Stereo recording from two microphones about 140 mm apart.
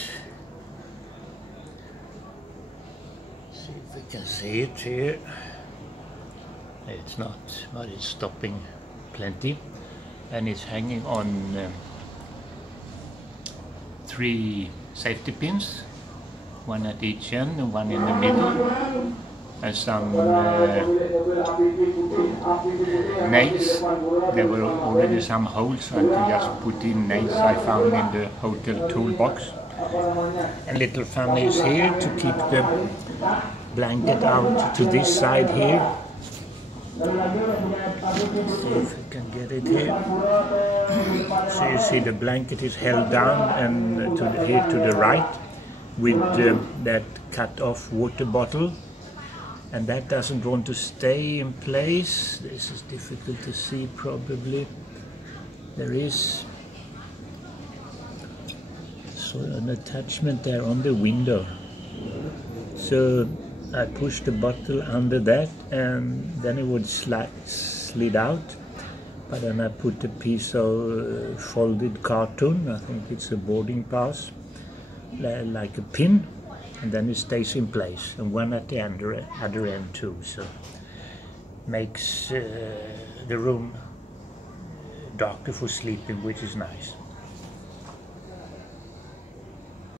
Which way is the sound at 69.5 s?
15° left (ahead or behind).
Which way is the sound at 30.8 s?
5° left (ahead or behind).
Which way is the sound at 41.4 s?
20° left (ahead or behind).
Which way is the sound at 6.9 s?
10° left (ahead or behind).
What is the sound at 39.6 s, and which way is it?
Speech, 15° left (ahead or behind).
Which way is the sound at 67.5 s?
20° left (ahead or behind).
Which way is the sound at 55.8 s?
20° left (ahead or behind).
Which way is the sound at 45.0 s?
20° left (ahead or behind).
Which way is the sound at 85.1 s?
15° left (ahead or behind).